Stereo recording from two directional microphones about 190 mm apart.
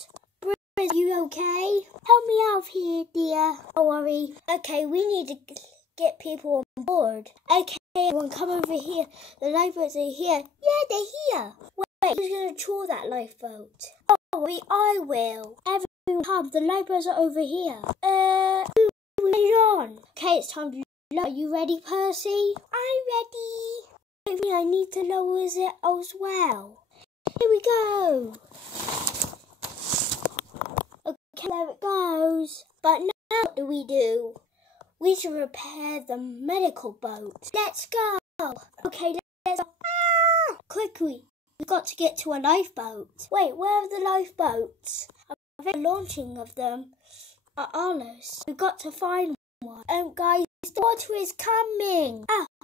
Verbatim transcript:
Are you okay? Help me out of here, dear. Don't worry. Okay, we need to get people on board. Okay, everyone, come over here. The lifeboats are here. Yeah, they're here. Wait, wait, who's going to draw that lifeboat? Don't worry, I will. Everyone, come. The lifeboats are over here. Uh, who's on? Okay, it's time to lower. Are you ready, Percy? I'm ready. I need to lower it as well. Here we go. Okay, there it goes. But now what do we do? We should repair the medical boat. Let's go. Okay, let's go. Ah! Quickly. We've got to get to a lifeboat. Wait, where are the lifeboats? I think the launching of them are honest. We've got to find one. Um, guys, the water is coming. Ah,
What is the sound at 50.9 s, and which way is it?
A child's voice, 35° right (ahead or behind).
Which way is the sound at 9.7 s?
Centre (ahead or behind).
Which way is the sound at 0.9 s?
40° right (ahead or behind).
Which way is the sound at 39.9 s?
35° right (ahead or behind).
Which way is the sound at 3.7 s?
10° right (ahead or behind).